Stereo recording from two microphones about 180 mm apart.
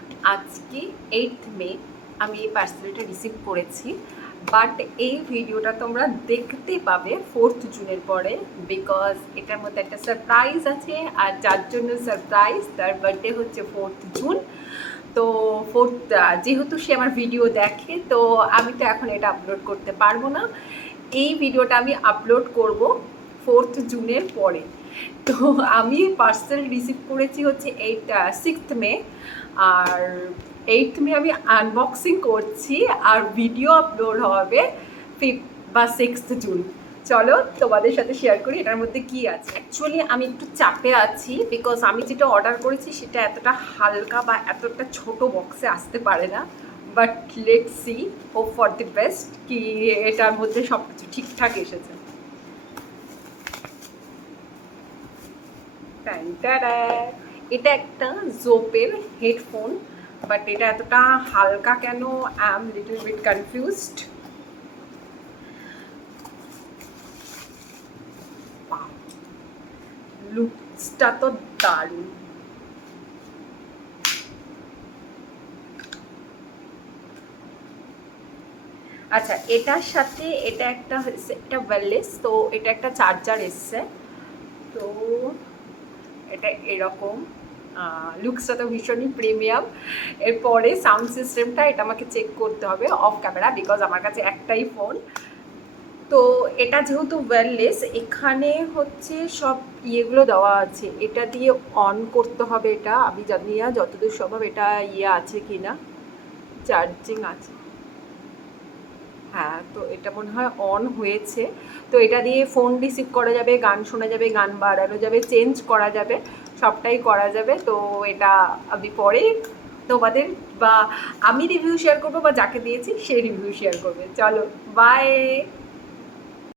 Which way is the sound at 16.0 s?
30° left (ahead or behind).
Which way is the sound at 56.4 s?
35° left (ahead or behind).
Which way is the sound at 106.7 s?
35° left (ahead or behind).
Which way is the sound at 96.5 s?
35° left (ahead or behind).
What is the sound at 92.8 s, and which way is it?
A woman's voice, 30° left (ahead or behind).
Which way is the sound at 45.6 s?
30° left (ahead or behind).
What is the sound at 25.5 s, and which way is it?
A woman's voice, 35° left (ahead or behind).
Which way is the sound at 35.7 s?
35° left (ahead or behind).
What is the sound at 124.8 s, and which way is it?
A woman's voice, 30° left (ahead or behind).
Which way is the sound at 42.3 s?
35° left (ahead or behind).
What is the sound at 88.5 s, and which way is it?
A woman's voice, 30° left (ahead or behind).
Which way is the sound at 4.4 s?
35° left (ahead or behind).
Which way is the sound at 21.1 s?
35° left (ahead or behind).